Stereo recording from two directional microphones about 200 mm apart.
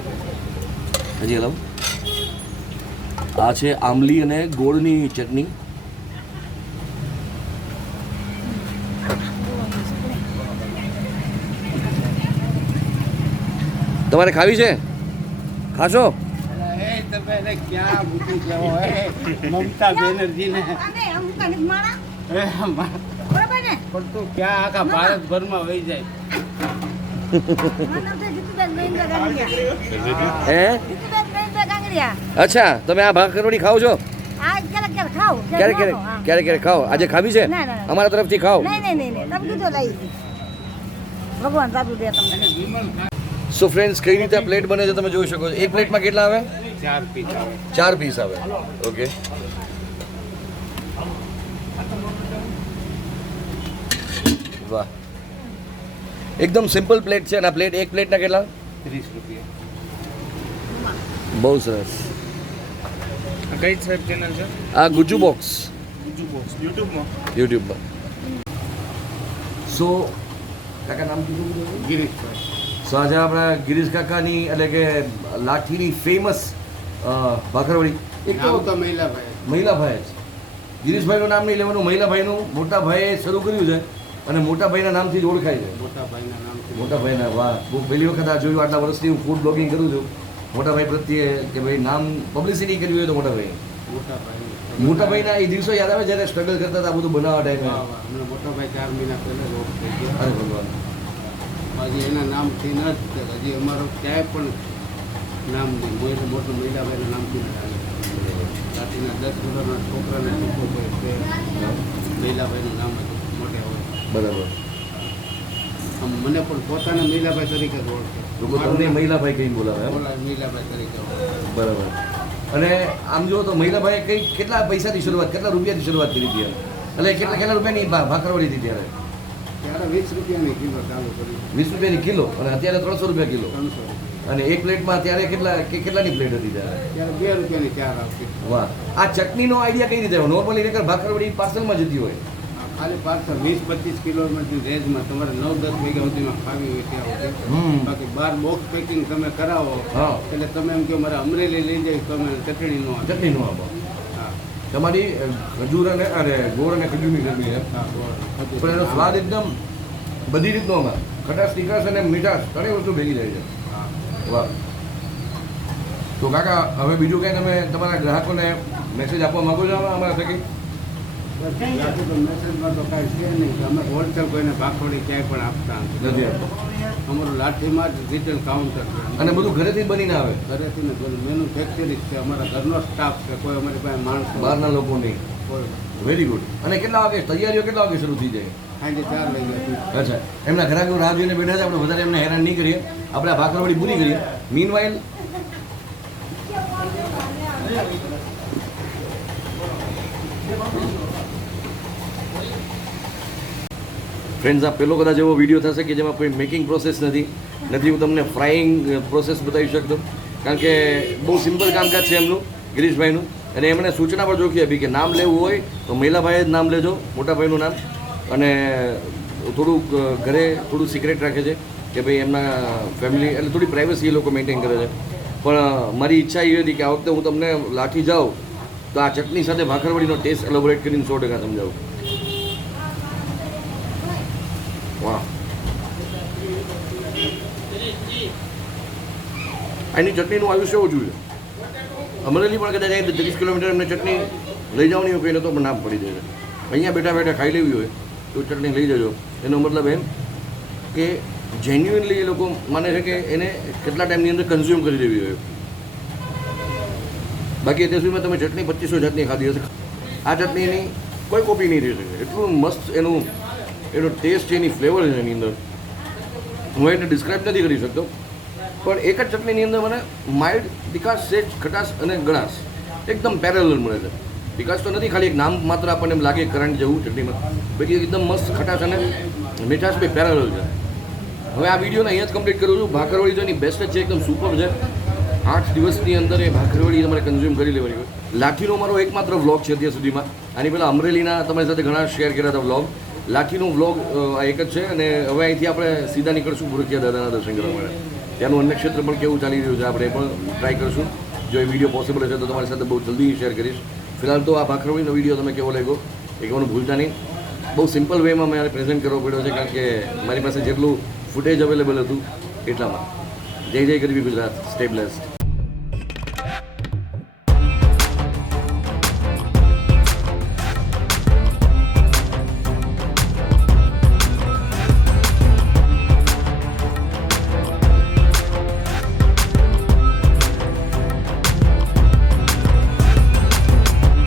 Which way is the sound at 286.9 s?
Centre (ahead or behind).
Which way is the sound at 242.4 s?
Centre (ahead or behind).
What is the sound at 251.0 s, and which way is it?
Speech, centre (ahead or behind).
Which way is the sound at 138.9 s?
15° right (ahead or behind).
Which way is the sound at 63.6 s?
50° right (ahead or behind).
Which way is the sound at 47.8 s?
5° right (ahead or behind).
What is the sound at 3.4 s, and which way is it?
Speech, 5° left (ahead or behind).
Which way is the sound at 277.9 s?
5° left (ahead or behind).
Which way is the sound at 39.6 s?
15° right (ahead or behind).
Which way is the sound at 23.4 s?
50° right (ahead or behind).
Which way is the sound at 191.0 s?
20° right (ahead or behind).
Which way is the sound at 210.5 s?
5° left (ahead or behind).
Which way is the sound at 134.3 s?
15° right (ahead or behind).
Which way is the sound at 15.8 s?
10° right (ahead or behind).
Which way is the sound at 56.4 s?
5° right (ahead or behind).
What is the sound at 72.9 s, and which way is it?
A man's voice, 15° right (ahead or behind).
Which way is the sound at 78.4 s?
15° left (ahead or behind).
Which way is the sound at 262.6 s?
5° left (ahead or behind).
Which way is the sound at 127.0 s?
20° right (ahead or behind).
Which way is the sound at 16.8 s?
45° right (ahead or behind).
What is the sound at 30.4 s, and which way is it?
Speech, 15° right (ahead or behind).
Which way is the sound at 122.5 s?
15° right (ahead or behind).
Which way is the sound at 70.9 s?
15° right (ahead or behind).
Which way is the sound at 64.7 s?
5° right (ahead or behind).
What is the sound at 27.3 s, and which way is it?
Speech, 15° right (ahead or behind).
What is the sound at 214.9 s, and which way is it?
Speech, centre (ahead or behind).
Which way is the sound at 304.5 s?
Centre (ahead or behind).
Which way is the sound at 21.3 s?
45° right (ahead or behind).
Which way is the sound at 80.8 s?
20° right (ahead or behind).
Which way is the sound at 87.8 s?
20° right (ahead or behind).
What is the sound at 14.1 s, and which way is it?
Speech, 5° right (ahead or behind).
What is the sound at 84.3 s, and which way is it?
A man's voice, 15° right (ahead or behind).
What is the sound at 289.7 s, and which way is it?
A man's voice, centre (ahead or behind).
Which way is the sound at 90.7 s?
20° right (ahead or behind).